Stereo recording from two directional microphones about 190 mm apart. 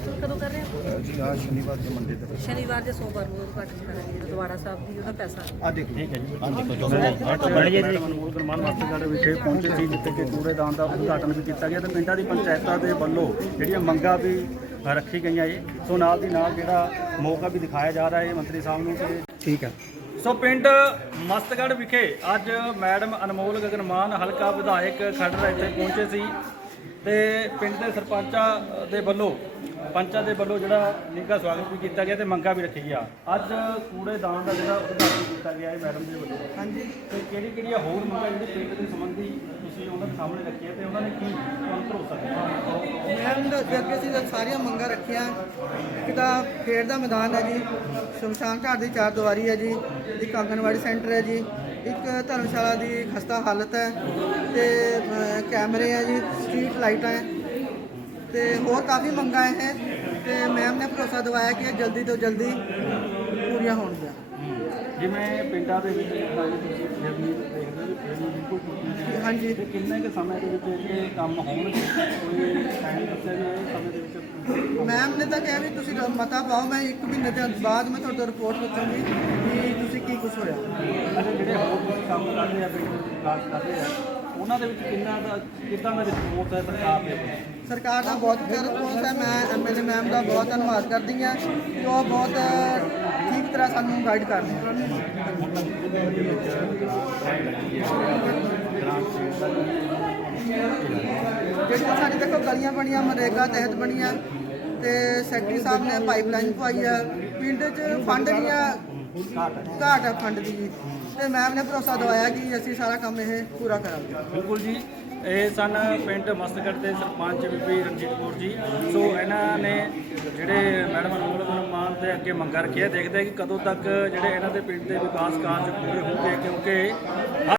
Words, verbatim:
ਕਦੋਂ ਕਰ ਰਹੇ ਹੋ ਜੀ? ਆ ਸ਼ਨੀਵਾਰ ਤੇ ਮੰਡੇ ਤੱਕ। ਸ਼ਨੀਵਾਰ ਦੇ ਸੋਮਵਾਰ ਨੂੰ ਘੱਟ ਕਰਾਂਗੇ ਗੁਰਦੁਆਰਾ ਸਾਹਿਬ ਦੀ ਉਹਦਾ ਪੈਸਾ। ਆ ਦੇਖੋ ਠੀਕ ਹੈ ਜੀ। ਆ ਦੇਖੋ ਬੜੇ ਜੀ ਮਨੋਜ ਗਰਮਾਨ ਮਾਸਟਰਗੜ੍ਹ ਵਿਖੇ ਪਹੁੰਚੇ ਸੀ ਜਿੱਥੇ ਕਿ ਕੂੜੇਦਾਨ ਦਾ ਉਦਘਾਟਨ ਵੀ ਕੀਤਾ ਗਿਆ ਤੇ ਪਿੰਡਾਂ ਦੀ ਪੰਚਾਇਤਾਂ ਦੇ ਵੱਲੋਂ ਜਿਹੜੀਆਂ ਮੰਗਾਂ ਵੀ ਰੱਖੀ ਗਈਆਂ ਜੀ। ਸੋ ਨਾਲ ਦੀ ਨਾਲ ਜਿਹੜਾ ਮੌਕਾ ਵੀ ਦਿਖਾਇਆ ਜਾ ਰਿਹਾ ਹੈ ਮੰਤਰੀ ਸਾਹਿਬ ਨੂੰ ਕਿ ਠੀਕ ਹੈ। ਸੋ ਪਿੰਡ ਮਸਤਗੜ੍ਹ ਵਿਖੇ ਅੱਜ ਮੈਡਮ ਅਨਮੋਲ ਗਗਨਮਾਨ ਹਲਕਾ ਵਿਧਾਇਕ ਖਰੜ ਇੱਥੇ ਪਹੁੰਚੇ ਸੀ ਤੇ ਪਿੰਡ ਦੇ ਸਰਪੰਚਾਂ ਦੇ ਵੱਲੋਂ ਪੰਚਾਂ ਦੇ ਵੱਲੋਂ ਜਿਹੜਾ ਨਿੱਘਾ ਸਵਾਗਤ ਵੀ ਕੀਤਾ ਗਿਆ ਤੇ ਮੰਗਾਂ ਵੀ ਰੱਖੀ ਗਿਆ। ਅੱਜ ਕੂੜੇਦਾਨ ਦਾ ਜਿਹੜਾ ਉਦਘਾਟਨ ਕੀਤਾ ਗਿਆ ਹੈ ਮੈਡਮ ਦੇ ਵੱਲੋਂ। ਹਾਂਜੀ ਤੇ ਕਿਹੜੀ ਕਿਹੜੀਆਂ ਹੋਰ ਮੰਗਾਂ ਜਿਹੜੇ ਪਿੰਡ ਦੇ ਸੰਬੰਧੀ ਤੁਸੀਂ ਉਹਨਾਂ ਦੇ ਸਾਹਮਣੇ ਰੱਖੀਆਂ ਤੇ ਉਹਨਾਂ ਨੇ ਕੀ ਤੁਹਾਨੂੰ ਭਰੋਸਾ ਦਿੱਤਾ? ਮੈਡਮ ਦੇ ਅੱਗੇ ਅਸੀਂ ਸਾਰੀਆਂ ਮੰਗਾਂ ਰੱਖੀਆਂ। ਇੱਕ ਤਾਂ ਖੇਡ ਦਾ ਮੈਦਾਨ ਹੈ ਜੀ, ਸ਼ਮਸ਼ਾਨ ਘਾਟ ਦੀ ਚਾਰ ਦੀਵਾਰੀ ਹੈ ਜੀ, ਇੱਕ ਆਂਗਣਵਾੜੀ ਸੈਂਟਰ ਹੈ ਜੀ, ਇੱਕ ਧਰਮਸ਼ਾਲਾ ਦੀ ਖਸਤਾ ਹਾਲਤ ਹੈ ਤੇ ਕੈਮਰੇ ਹੈ ਜੀ, ਸਟਰੀਟ ਲਾਈਟਾਂ ਹੈ ਤੇ ਹੋਰ ਕਾਫੀ ਮੰਗਾਂ ਹੈ ਤੇ ਮੈਮ ਨੇ ਭਰੋਸਾ ਦਿਵਾਇਆ ਕਿ ਜਲਦੀ ਤੋਂ ਜਲਦੀ ਪੂਰੀਆਂ ਹੋਣਗੀਆਂ। ਜਿਵੇਂ ਪਿੰਡਾਂ ਦੇ ਵਿੱਚ ਹਾਂਜੀ ਕਿੰਨੇ ਕੁ ਸਮੇਂ ਦੇ ਵਿੱਚ ਇਹ ਕੰਮ ਹੋਣਗੇ? ਕੋਈ ਟਾਈਮ ਦੱਸਿਆ ਜੀ ਸਮੇਂ ਦੇ ਵਿੱਚ? ਮੈਮ ਨੇ ਤਾਂ ਕਿਹਾ ਵੀ ਤੁਸੀਂ ਮਤਾ ਪਾਓ, ਮੈਂ ਇੱਕ ਮਹੀਨੇ ਦੇ ਬਾਅਦ ਮੈਂ ਤੁਹਾਡੇ ਤੋਂ ਰਿਪੋਰਟ ਪੁੱਛਾਂਗੀ ਕਿ ਤੁਸੀਂ ਕੀ ਕੁਛ ਹੋਇਆ। ਅੱਛਾ ਜਿਹੜੇ ਹੋਰ ਤੁਸੀਂ ਕੰਮ ਕਰ ਰਹੇ ਆ ਪਿੰਡ ਵਿਕਾਸ ਕਰ ਰਹੇ ਆ ਉਹਨਾਂ ਦੇ ਵਿੱਚ ਕਿੰਨਾ ਦਾ ਕਿੱਦਾਂ ਦਾ ਰਿਸਪੌਂਸ ਹੈ ਸਰਕਾਰ ਦੇ? ਸਰਕਾਰ ਦਾ ਬਹੁਤ ਵਧੀਆ ਰਿਸਪੌਂਸ ਹੈ। ਮੈਂ ਐਮ ਐਲ ਏ ਮੈਮ ਦਾ ਬਹੁਤ ਧੰਨਵਾਦ ਕਰਦੀ ਹਾਂ ਕਿ ਉਹ ਬਹੁਤ ਠੀਕ ਤਰ੍ਹਾਂ ਸਾਨੂੰ ਗਾਈਡ ਕਰ ਰਹੇ ਹਨ। ਜਿਹੜੀਆਂ ਸਾਡੀ ਦੇਖੋ ਗਲੀਆਂ ਬਣੀਆਂ ਮਨਰੇਗਾ ਤਹਿਤ ਬਣੀਆਂ ਤੇ ਸੈਕਟਰੀ ਸਾਹਿਬ ਨੇ ਪਾਈਪਲਾਈਨ ਪਵਾਈ ਆ। ਪਿੰਡ 'ਚ ਫੰਡ ਦੀਆਂ ਘਾਟ ਹੈ ਫੰਡ ਦੀ ਤੇ ਮੈਮ ਨੇ ਭਰੋਸਾ ਦਵਾਇਆ ਕਿ ਅਸੀਂ ਸਾਰਾ ਕੰਮ ਇਹ ਪੂਰਾ ਕਰਾਂਗੇ। ਬਿਲਕੁਲ ਜੀ, ਇਹ ਸਨ ਪਿੰਡ ਮਸਤਗੜ੍ਹ ਦੇ ਸਰਪੰਚ ਬੀਬੀ ਰਣਜੀਤ ਕੌਰ ਜੀ। ਸੋ ਇਹਨਾਂ ਨੇ ਜਿਹੜੇ ਮੈਡਮ ਅਨਮੋਲ ਗਗਨਮਾਨ ਦੇ ਅੱਗੇ ਮੰਗਾਂ ਰੱਖੀਆਂ। ਦੇਖਦੇ ਕਿ ਕਦੋਂ ਤੱਕ ਜਿਹੜੇ ਇਹਨਾਂ ਦੇ ਪਿੰਡ ਦੇ ਵਿਕਾਸ ਕਾਰਜ ਪੂਰੇ ਹੋਣਗੇ ਕਿਉਂਕਿ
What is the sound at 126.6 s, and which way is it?
Speech, 5° left (ahead or behind).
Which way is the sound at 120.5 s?
Centre (ahead or behind).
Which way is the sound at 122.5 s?
Centre (ahead or behind).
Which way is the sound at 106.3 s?
25° left (ahead or behind).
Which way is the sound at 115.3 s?
5° left (ahead or behind).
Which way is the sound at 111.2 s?
20° left (ahead or behind).